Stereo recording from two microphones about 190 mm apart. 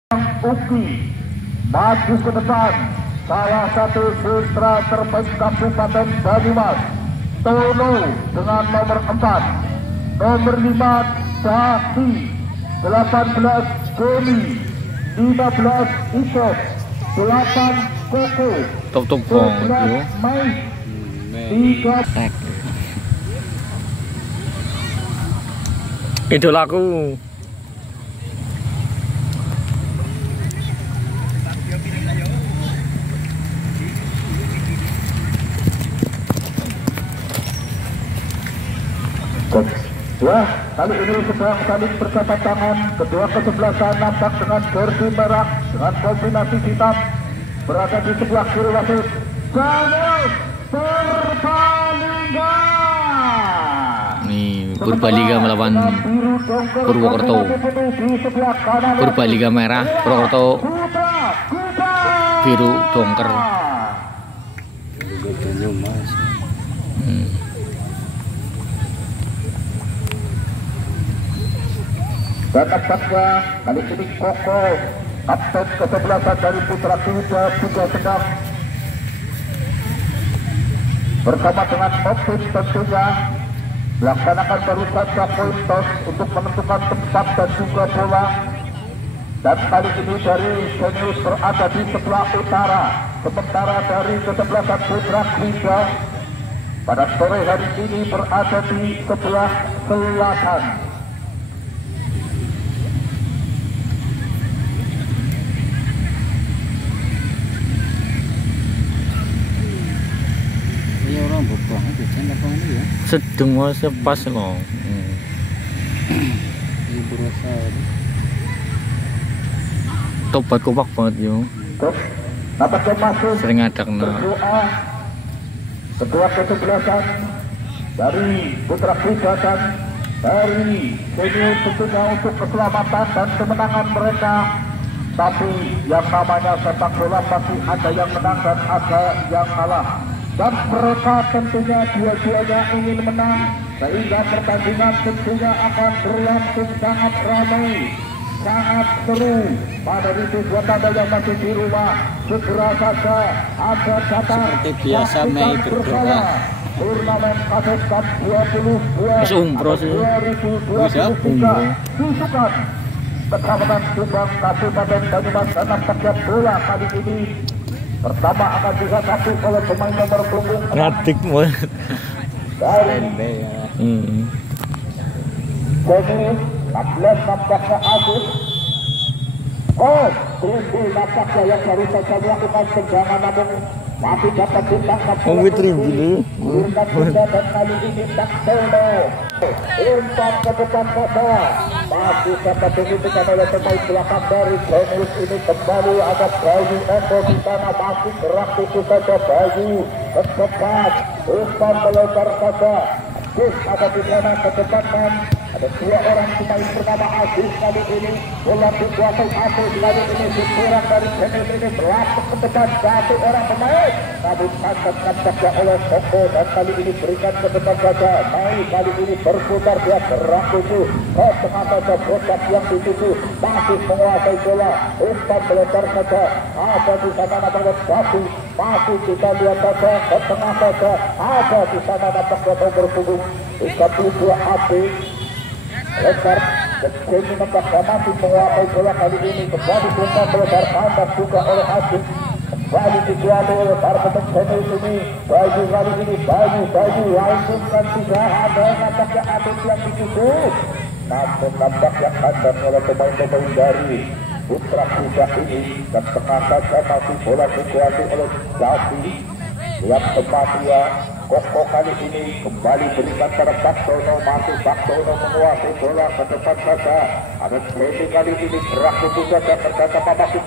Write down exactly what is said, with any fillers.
Uki maju ke depan, salah satu putra terbaik Kabupaten Banyumas. Tono dengan nomor empat, nomor lima Dati, delapan belas Joni, lima belas Ikos, delapan Koko, sebelas Mei, tiga idolaku. Ya, kali ini sedang saling berjabat tangan. Kedua kesebelasan nampak dengan jersey merah dengan kombinasi hitam berada di sebelah kiri wasit. Daniel Purbalingga. Nih, Purbalingga melawan Purwokerto. Purbalingga merah, Purwokerto biru dongker. Hmm. Dan nampaknya kali ini Koko, kapten kesebelasan dari Putra Kuda juga sedang bersama dengan Opin tentunya melaksanakan baru saja poin toss untuk menentukan tempat dan juga bola. Dan kali ini dari Genius berada di sebelah utara, sementara dari kesebelasan Putra Kuda pada sore hari ini berada di sebelah selatan. Sedang masa pas loh. Tobat kopak banget yo. Sering ada kena. Kedua kesebelasan dari Putra Kuda dan dari Genius tentunya untuk keselamatan dan kemenangan mereka. Tapi yang namanya sepak bola pasti ada yang menang dan ada yang kalah. Dan mereka tentunya dua-duanya ingin menang, sehingga pertandingan tentunya akan berlangsung sangat ramai, sangat seru. Pada itu buat anda yang masih di rumah, segera saja ada data seperti biasa Mei berdoa turnamen Kades Cup dua ribu dua puluh dua dua ribu dua puluh tiga disukan Kecamatan Subang Kabupaten Banyumas. Dan nampaknya bola kali ini pertama akan dihadapi oleh pemain nomor punggung ngatik banget dari hmm. Genius empat belas nampaknya Agus. Oh, Trimbi nampaknya yang baru saja melakukan tendangan namun masih dapat ditangkap oleh Trimbi. Dan kali ini Taktono umpan ke depan kota masih dapat dihentikan oleh pemain belakang dari Genius ini. Kembali ada Bayu Eko di sana, masih gerak itu saja Bayu cepat umpan melebar saja. Agus ada di sana ke depan, ada dua orang pemain pertama Agus kali ini bola dikuasai Agus kali ini diserang dari Genius ini melapuk ke depan satu orang pemain namun sangat nampaknya oleh Koko. Dan kali ini berikan ke depan saja Mai. Kali ini berputar dia gerak itu ke tengah saja botak yang dituju masih menguasai bola umpan melebar saja ada di sana namanya Batu. Masih kita lihat saja ke tengah saja ada di sana nampaknya nomor punggung tiga puluh dua A B lebar. Jadi nampaknya masih menguasai bola kali ini kembali umpan melebar kandas juga oleh Agus. Kembali dikuasai oleh para pemain Genius ini. Bayu kali ini Bayu Bayu langsungkan tidak ada nampaknya Agus yang dituju namun nampaknya kandas oleh pemain-pemain dari Putra Kuda ini. Dan tengah saja masih bola dikuasai oleh Jati. Lihat kematian Koko kali ini kembali berikan pada Baktono. Masih Baktono menguasai bola ke depan saja. Ada Jati kali ini gerak itu saja terdapat masih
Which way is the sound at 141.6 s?
60° left (ahead or behind).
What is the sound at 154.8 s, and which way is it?
Speech, 30° left (ahead or behind).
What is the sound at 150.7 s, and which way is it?
A man's voice, 60° left (ahead or behind).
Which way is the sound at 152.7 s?
60° left (ahead or behind).